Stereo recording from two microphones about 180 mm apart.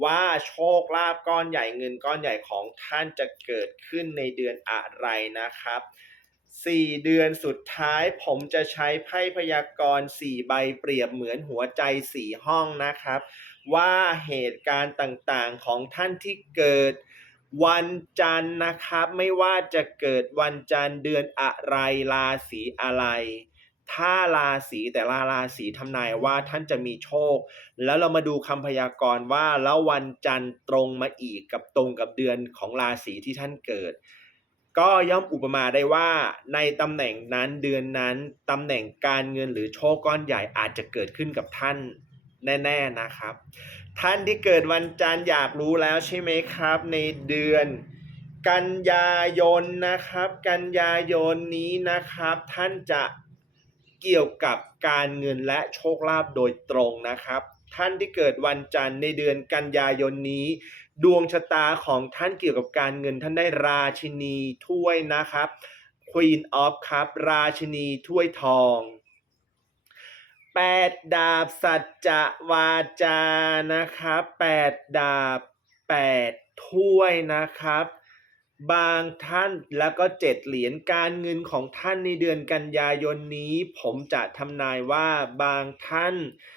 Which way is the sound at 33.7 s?
45° right (ahead or behind).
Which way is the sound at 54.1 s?
10° left (ahead or behind).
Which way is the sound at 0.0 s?
10° left (ahead or behind).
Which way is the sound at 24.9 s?
10° left (ahead or behind).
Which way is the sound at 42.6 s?
10° left (ahead or behind).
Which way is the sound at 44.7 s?
15° left (ahead or behind).